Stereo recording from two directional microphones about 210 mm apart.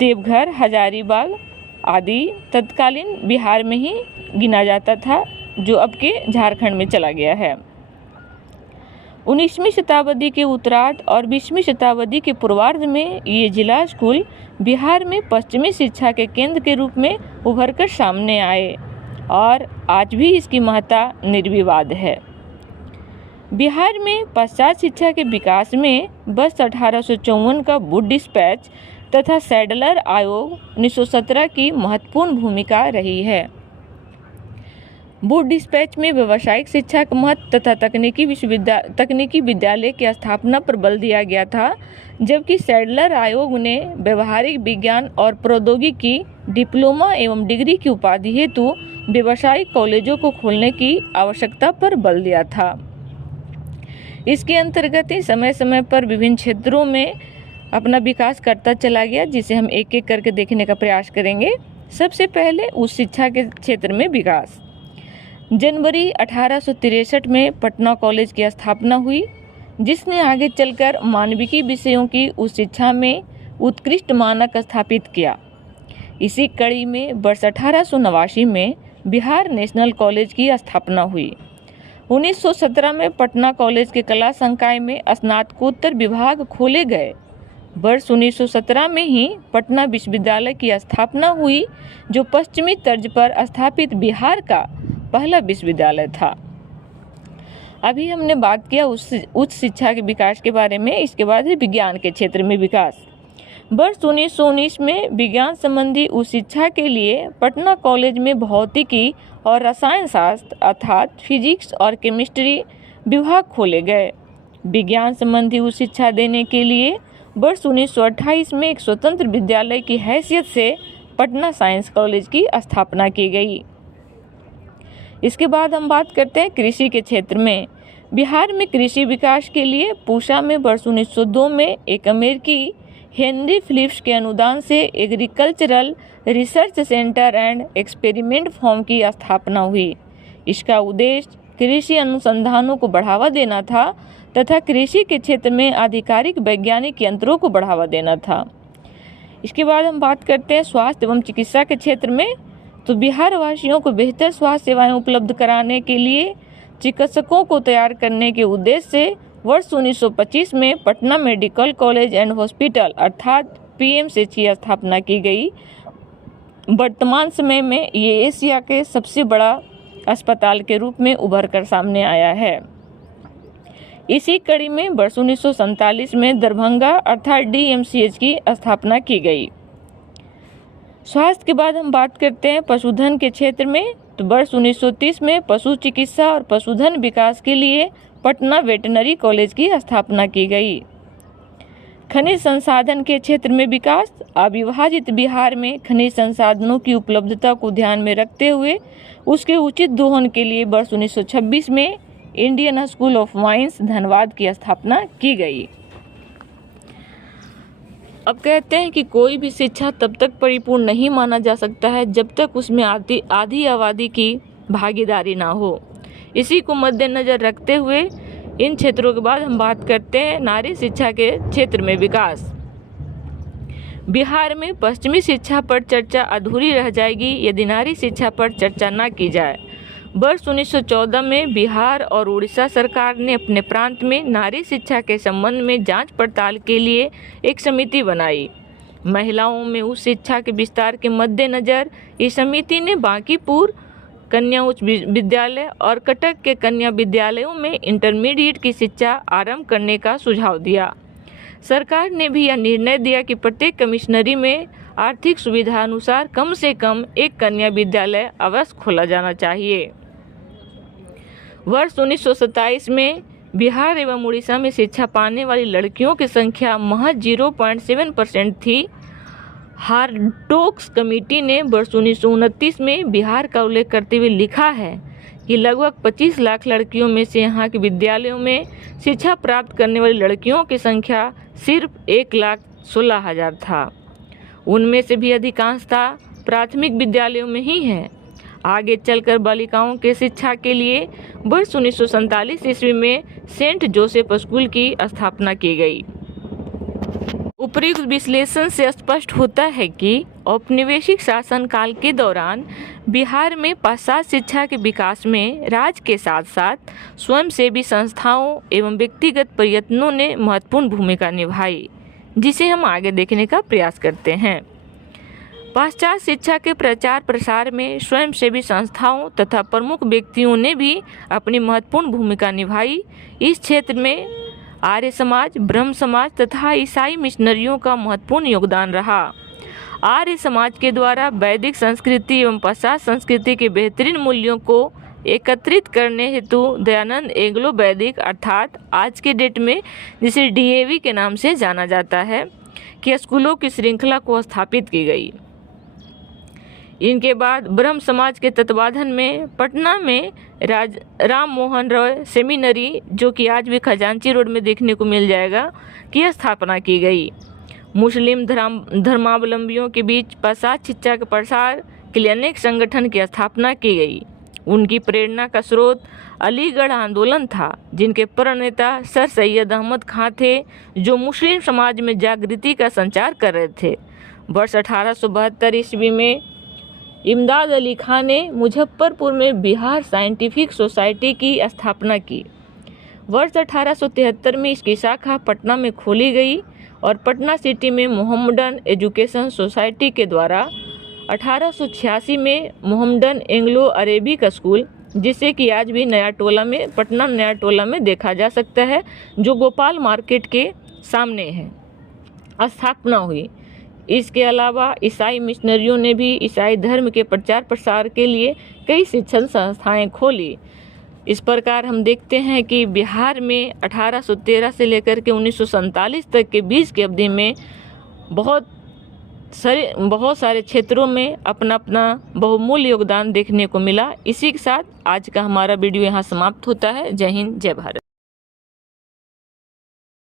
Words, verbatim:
देवघर, हजारीबाग आदि तत्कालीन बिहार में ही गिना जाता था, जो अब के झारखंड में चला गया है। उन्नीसवीं शताब्दी के उत्तरार्ध और बीसवीं शताब्दी के पूर्वार्ध में ये जिला स्कूल बिहार में पश्चिमी शिक्षा के केंद्र के रूप में उभरकर सामने आए और आज भी इसकी महत्ता निर्विवाद है। बिहार में पाश्चात्य शिक्षा के विकास में वर्ष अठारह सौ चौवन का वुड डिस्पैच तथा सैडलर आयोग उन्नीस सौ सत्रह की महत्वपूर्ण भूमिका रही है। वुड डिस्पैच में व्यावसायिक शिक्षा का महत्व तथा तकनीकी विश्वविद्यालय तकनीकी विद्यालय की स्थापना पर बल दिया गया था, जबकि सैडलर आयोग ने व्यवहारिक विज्ञान और प्रौद्योगिकी डिप्लोमा एवं डिग्री की उपाधि हेतु व्यावसायिक कॉलेजों को खोलने की आवश्यकता पर बल दिया था। इसके अंतर्गत ही समय समय पर विभिन्न क्षेत्रों में अपना विकास करता चला गया, जिसे हम एक एक करके देखने का प्रयास करेंगे। सबसे पहले उच्च शिक्षा के क्षेत्र में विकास। जनवरी अठारह सौ तिरसठ में पटना कॉलेज की स्थापना हुई, जिसने आगे चलकर मानविकी विषयों की उच्च शिक्षा में उत्कृष्ट मानक स्थापित किया। इसी कड़ी में वर्ष अठारह सौ नवासी में बिहार नेशनल कॉलेज की स्थापना हुई। उन्नीस सौ सत्रह में पटना कॉलेज के कला संकाय में स्नातकोत्तर विभाग खोले गए। वर्ष उन्नीस सौ सत्रह में ही पटना विश्वविद्यालय की स्थापना हुई, जो पश्चिमी तर्ज पर स्थापित बिहार का पहला विश्वविद्यालय था। अभी हमने बात किया उच्च शिक्षा के विकास के बारे में। इसके बाद है विज्ञान के क्षेत्र में विकास। वर्ष उन्नीस सौ उन्नीस में विज्ञान संबंधी उच्च शिक्षा के लिए पटना कॉलेज में भौतिकी और रसायन शास्त्र अर्थात फिजिक्स और केमिस्ट्री विभाग खोले गए। विज्ञान संबंधी उच्च शिक्षा देने के लिए वर्ष उन्नीस सौ अट्ठाईस में एक स्वतंत्र विद्यालय की हैसियत से पटना साइंस कॉलेज की स्थापना की गई। इसके बाद हम बात करते हैं कृषि के क्षेत्र में। बिहार में कृषि विकास के लिए पूसा में वर्ष उन्नीस सौ दो में एक अमेरिकी हेनरी फिलिप्स के अनुदान से agricultural research centre and experiment farm की स्थापना हुई। इसका उद्देश्य कृषि अनुसंधानों को बढ़ावा देना था तथा कृषि के क्षेत्र में आधिकारिक वैज्ञानिक यंत्रों को बढ़ावा देना था। इसके बाद हम बात करते हैं स्वास्थ्य एवं चिकित्सा के क्षेत्र में। तो बिहार वासियों को बेहतर स्वास्थ्य सेवाएं उपलब्ध कराने के लिए चिकित्सकों को तैयार करने के उद्देश्य से वर्ष उन्नीस सौ पच्चीस में Patna medical college and hospital अर्थात पीएमसीएच की स्थापना की गई। वर्तमान समय में ये एशिया के सबसे बड़ा अस्पताल के रूप में उभर कर सामने आया है। इसी कड़ी में वर्ष उन्नीस सौ सैंतालीस में दरभंगा अर्थात डीएमसीएच की स्थापना की गई। स्वास्थ्य के बाद हम बात करते हैं पशुधन के क्षेत्र में। तो वर्ष उन्नीस सौ तीस में पशु चिकित्सा और पशुधन विकास के लिए पटना वेटनरी कॉलेज की स्थापना की गई। खनिज संसाधन के क्षेत्र में विकास। अविभाजित बिहार में खनिज संसाधनों की उपलब्धता को ध्यान में रखते हुए उसके उचित दोहन के लिए वर्ष उन्नीस सौ छब्बीस में Indian school of mines Dhanbad की स्थापना की गई। अब कहते हैं कि कोई भी शिक्षा तब तक परिपूर्ण नहीं माना जा सकता है जब तक उसमें आधी आधी आबादी की भागीदारी ना हो। इसी को मद्देनजर रखते हुए इन क्षेत्रों के बाद हम बात करते हैं नारी शिक्षा के क्षेत्र में विकास। बिहार में पश्चिमी शिक्षा पर चर्चा अधूरी रह जाएगी यदि नारी शिक्षा पर चर्चा न की जाए। वर्ष उन्नीस सौ चौदह में बिहार और उड़ीसा सरकार ने अपने प्रांत में नारी शिक्षा के संबंध में जांच पड़ताल के लिए एक समिति बनाई। महिलाओं में उच्च शिक्षा के विस्तार के मद्देनज़र इस समिति ने बांकीपुर कन्या उच्च विद्यालय और कटक के कन्या विद्यालयों में इंटरमीडिएट की शिक्षा आरंभ करने का सुझाव दिया। सरकार ने भी यह निर्णय दिया कि प्रत्येक कमिश्नरी में आर्थिक सुविधा अनुसार कम से कम एक कन्या विद्यालय अवश्य खोला जाना चाहिए। वर्ष उन्नीस सौ सत्ताईस में बिहार एवं उड़ीसा में शिक्षा पाने वाली लड़कियों की संख्या महज जीरो पॉइंट सेवन परसेंट थी। हार्डोक्स कमेटी ने वर्ष उन्नीस सौ उनतीस में बिहार का उल्लेख करते हुए लिखा है कि लगभग पच्चीस लाख लड़कियों में से यहाँ के विद्यालयों में शिक्षा प्राप्त करने वाली लड़कियों की संख्या सिर्फ एक लाख सोलह हजार था। उनमें से भी अधिकांशता प्राथमिक विद्यालयों में ही है। आगे चलकर बालिकाओं के शिक्षा के लिए वर्ष उन्नीस सौ सैंतालीस ईस्वी में सेंट जोसेफ स्कूल की स्थापना की गई। उपयुक्त विश्लेषण से स्पष्ट होता है कि औपनिवेशिक शासनकाल के दौरान बिहार में पाश्चात्य शिक्षा के विकास में राज्य के साथ साथ स्वयंसेवी संस्थाओं एवं व्यक्तिगत प्रयत्नों ने महत्वपूर्ण भूमिका निभाई, जिसे हम आगे देखने का प्रयास करते हैं। पाश्चात्य शिक्षा के प्रचार प्रसार में स्वयंसेवी संस्थाओं तथा प्रमुख व्यक्तियों ने भी अपनी महत्वपूर्ण भूमिका निभाई। इस क्षेत्र में आर्य समाज, ब्रह्म समाज तथा ईसाई मिशनरियों का महत्वपूर्ण योगदान रहा। आर्य समाज के द्वारा वैदिक संस्कृति एवं पाश्चात्य संस्कृति के बेहतरीन मूल्यों को एकत्रित करने हेतु दयानंद एंग्लो वैदिक अर्थात आज के डेट में जिसे डी ए वी के नाम से जाना जाता है कि स्कूलों की श्रृंखला को स्थापित की गई। इनके बाद ब्रह्म समाज के तत्वाधान में पटना में राज राम मोहन रॉय सेमिनरी, जो कि आज भी खजांची रोड में देखने को मिल जाएगा, की स्थापना की गई। मुस्लिम धर्म धर्मावलंबियों के बीच पाश्चात्य शिक्षा के प्रसार के लिए अनेक संगठन की स्थापना की गई। उनकी प्रेरणा का स्रोत अलीगढ़ आंदोलन था, जिनके प्रणेता सर सैयद अहमद खां थे, जो मुस्लिम समाज में जागृति का संचार कर रहे थे। वर्ष अठारह सौ बहत्तर ईस्वी में इमदाद अली खां ने मुजफ्फरपुर में बिहार साइंटिफिक सोसाइटी की स्थापना की। वर्ष अठारह सौ तिहत्तर में इसकी शाखा पटना में खोली गई और पटना सिटी में मोहम्मडन एजुकेशन सोसाइटी के द्वारा अठारह सौ छियासी में मोहम्मडन एंग्लो अरेबिक स्कूल, जिसे कि आज भी नया टोला में पटना नया टोला में देखा जा सकता है, जो गोपाल मार्केट के सामने है, स्थापना हुई। इसके अलावा ईसाई मिशनरियों ने भी ईसाई धर्म के प्रचार प्रसार के लिए कई शिक्षण संस्थाएं खोली। इस प्रकार हम देखते हैं कि बिहार में अठारह सौ तेरह से लेकर के उन्नीस सौ सैंतालीस तक के बीच की अवधि में बहुत सारे बहुत सारे क्षेत्रों में अपना अपना बहुमूल्य योगदान देखने को मिला। इसी के साथ आज का हमारा वीडियो यहाँ समाप्त होता है। जय हिंद, जय भारत।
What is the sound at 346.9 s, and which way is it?
Speech, 50° right (ahead or behind).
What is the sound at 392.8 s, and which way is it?
A woman's voice, 20° right (ahead or behind).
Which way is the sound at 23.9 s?
30° right (ahead or behind).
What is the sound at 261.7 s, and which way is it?
A woman's voice, 40° right (ahead or behind).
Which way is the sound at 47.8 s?
30° right (ahead or behind).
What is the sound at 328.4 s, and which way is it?
A woman's voice, 50° right (ahead or behind).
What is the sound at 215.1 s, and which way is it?
Speech, 35° right (ahead or behind).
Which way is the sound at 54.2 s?
35° right (ahead or behind).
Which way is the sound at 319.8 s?
35° right (ahead or behind).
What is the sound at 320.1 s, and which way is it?
A woman's voice, 50° right (ahead or behind).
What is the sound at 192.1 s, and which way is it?
Speech, 30° right (ahead or behind).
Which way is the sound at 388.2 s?
20° right (ahead or behind).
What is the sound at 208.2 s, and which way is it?
A woman's voice, 35° right (ahead or behind).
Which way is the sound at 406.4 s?
30° right (ahead or behind).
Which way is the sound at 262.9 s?
40° right (ahead or behind).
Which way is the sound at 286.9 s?
40° right (ahead or behind).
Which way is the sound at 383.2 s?
30° right (ahead or behind).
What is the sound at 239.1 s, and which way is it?
A woman's voice, 40° right (ahead or behind).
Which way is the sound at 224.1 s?
40° right (ahead or behind).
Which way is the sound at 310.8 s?
40° right (ahead or behind).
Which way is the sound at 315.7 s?
45° right (ahead or behind).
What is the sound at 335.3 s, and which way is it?
Speech, 50° right (ahead or behind).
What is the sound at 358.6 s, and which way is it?
Speech, 40° right (ahead or behind).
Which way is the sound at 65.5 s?
30° right (ahead or behind).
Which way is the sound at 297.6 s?
40° right (ahead or behind).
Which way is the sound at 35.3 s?
30° right (ahead or behind).